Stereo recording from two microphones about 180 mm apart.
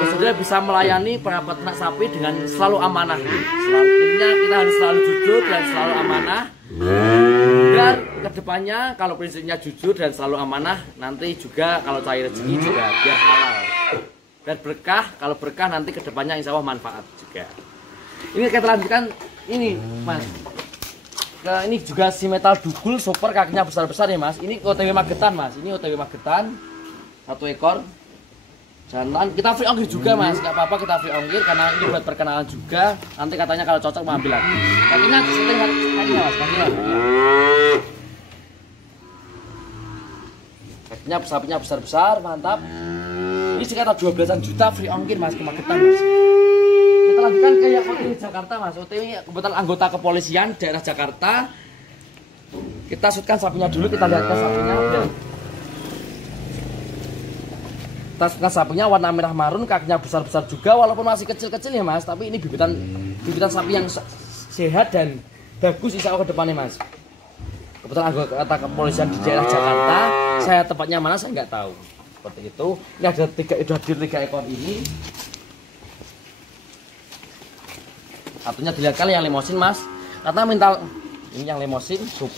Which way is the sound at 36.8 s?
25° right (ahead or behind).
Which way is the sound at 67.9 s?
20° left (ahead or behind).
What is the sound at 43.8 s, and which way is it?
Speech, 30° right (ahead or behind).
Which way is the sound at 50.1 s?
45° right (ahead or behind).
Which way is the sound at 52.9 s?
55° right (ahead or behind).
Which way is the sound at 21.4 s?
10° right (ahead or behind).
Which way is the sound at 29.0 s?
30° right (ahead or behind).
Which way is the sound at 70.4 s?
20° left (ahead or behind).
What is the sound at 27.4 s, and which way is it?
Speech, 40° right (ahead or behind).